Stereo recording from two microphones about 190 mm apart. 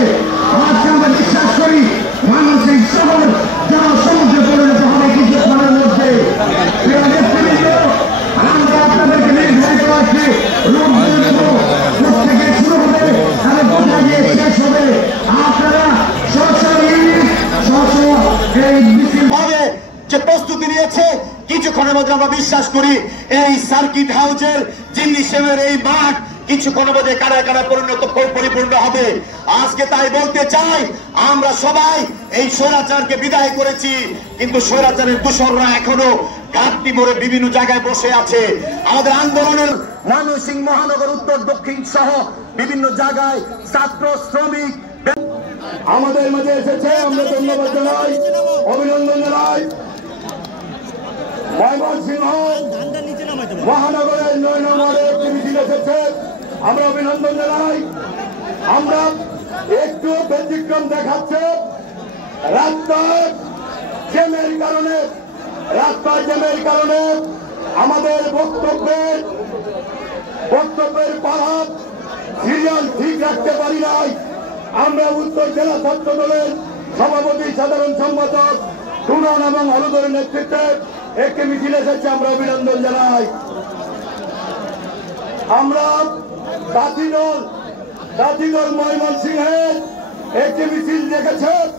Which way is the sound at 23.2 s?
75° right (ahead or behind).